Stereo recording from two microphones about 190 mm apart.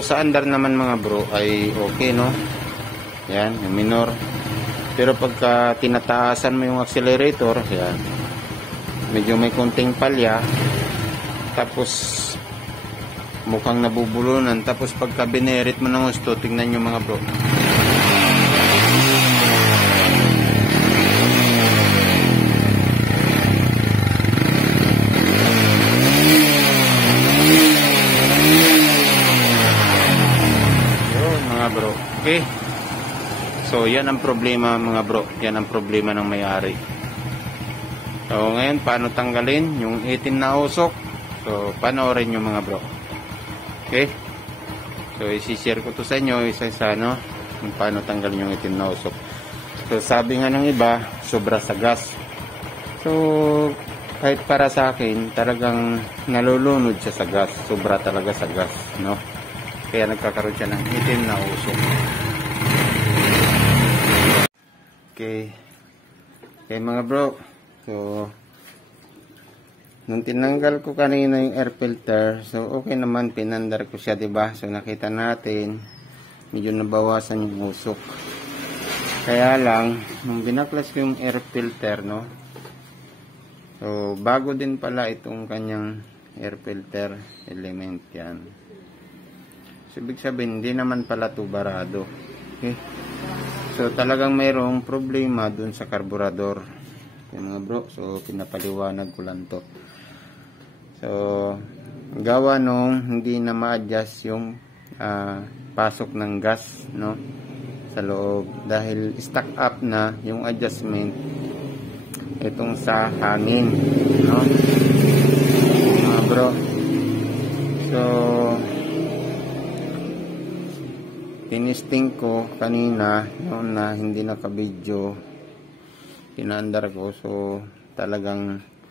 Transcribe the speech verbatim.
Sa andar naman mga bro ay okay, no? Yan, yung minor. Pero pagka tinataasan mo yung accelerator, yan, medyo may konting palya. Tapos mukhang nabubulunan. Tapos pagka binerit mo ng gusto, tingnan nyo mga bro. Yun mga bro. Okay. So yan ang problema mga bro. Yan ang problema ng may-ari. So ngayon, paano tanggalin yung eighteen na usok? So panoorin nyo mga bro. Okay. So isi-share ko to sa inyo isa-isa, no, kung paano tanggalin yung eighteen na usok. So sabi nga ng iba, sobra sa gas. So kahit para sa akin, talagang nalulunod siya sa gas. Sobra talaga sa gas, no. Kaya nagkakaroon siya ng eighteen na usok. Okay. Okay mga bro. So nung tinanggal ko kanina yung air filter, so okay naman, pinandar ko siya, diba? So nakita natin medyo nabawasan yung usok. Kaya lang nung binaklas ko yung air filter, no, so bago din pala itong kanyang air filter element yan. So ibig sabihin hindi naman pala ito barado. Okay. So talagang mayroong problema dun sa karburador. Okay mga bro, so pinapaliwanag ko lang to. So gawa nung hindi na ma-adjust yung uh, pasok ng gas, no, sa loob, dahil stuck up na yung adjustment itong sa hangin, no, mga bro. So tinisting ko kanina noon na hindi naka-video, pinaandar ko, so talagang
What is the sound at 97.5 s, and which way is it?
Speech, 30° right (ahead or behind).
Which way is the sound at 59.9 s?
5° left (ahead or behind).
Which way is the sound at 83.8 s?
15° left (ahead or behind).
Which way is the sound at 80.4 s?
35° right (ahead or behind).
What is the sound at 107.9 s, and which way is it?
Speech, 15° left (ahead or behind).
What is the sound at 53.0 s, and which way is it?
Speech, 5° left (ahead or behind).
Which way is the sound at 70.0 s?
20° left (ahead or behind).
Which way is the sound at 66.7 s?
10° left (ahead or behind).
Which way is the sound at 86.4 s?
10° left (ahead or behind).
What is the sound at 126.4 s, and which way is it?
Speech, 25° left (ahead or behind).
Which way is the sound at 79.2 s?
10° left (ahead or behind).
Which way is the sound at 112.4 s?
15° left (ahead or behind).